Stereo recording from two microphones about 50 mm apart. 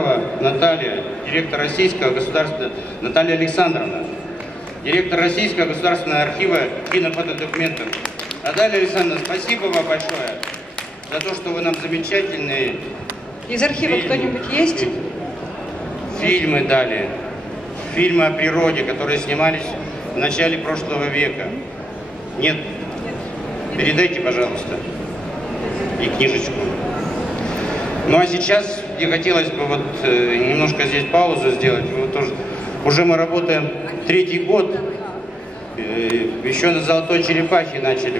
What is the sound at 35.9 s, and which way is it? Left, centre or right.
Speech, left.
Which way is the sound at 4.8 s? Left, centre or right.
Left.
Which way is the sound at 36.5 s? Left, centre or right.
Left.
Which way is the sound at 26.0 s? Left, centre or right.
Centre.